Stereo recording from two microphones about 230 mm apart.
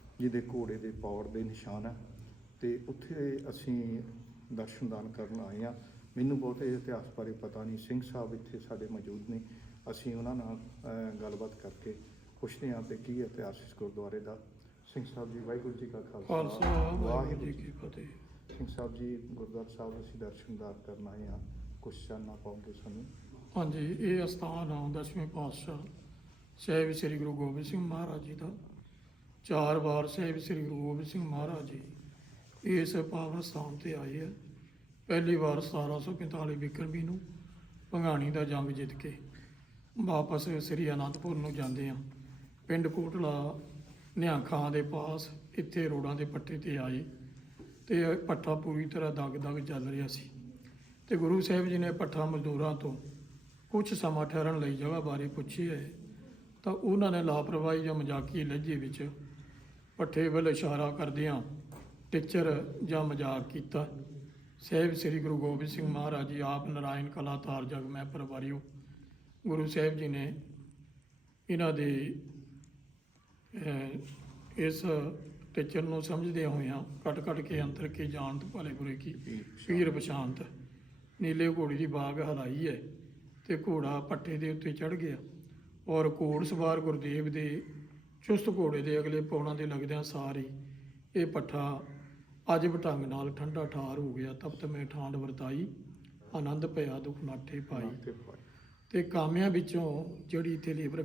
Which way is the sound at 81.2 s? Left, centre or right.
Centre.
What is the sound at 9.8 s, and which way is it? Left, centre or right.
A man's voice, centre.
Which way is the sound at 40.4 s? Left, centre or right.
Centre.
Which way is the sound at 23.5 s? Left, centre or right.
Centre.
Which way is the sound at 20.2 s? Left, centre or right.
Centre.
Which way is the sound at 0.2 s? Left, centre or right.
Centre.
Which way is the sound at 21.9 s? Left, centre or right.
Centre.